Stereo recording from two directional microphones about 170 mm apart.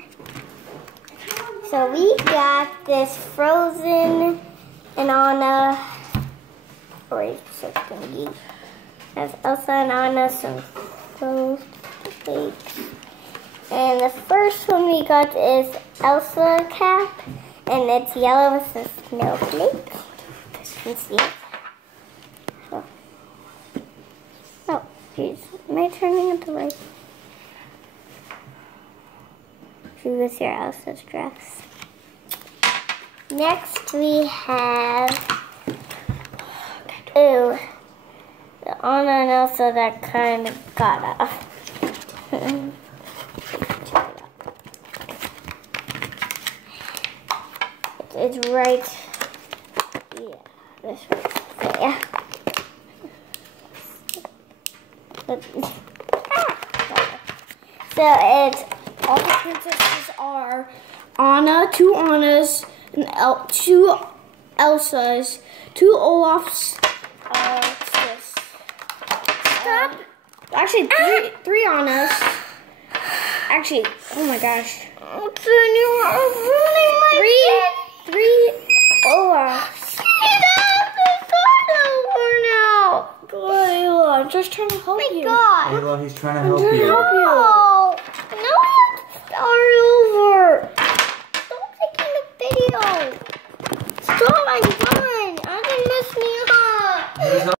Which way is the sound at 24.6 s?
5° right (ahead or behind).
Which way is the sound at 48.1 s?
Centre (ahead or behind).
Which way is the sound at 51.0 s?
10° right (ahead or behind).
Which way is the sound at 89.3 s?
15° left (ahead or behind).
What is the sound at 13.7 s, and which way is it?
A child's voice, 20° left (ahead or behind).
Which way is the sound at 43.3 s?
60° right (ahead or behind).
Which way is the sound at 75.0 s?
5° left (ahead or behind).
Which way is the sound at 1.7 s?
10° left (ahead or behind).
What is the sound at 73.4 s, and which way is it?
A child's voice, 30° right (ahead or behind).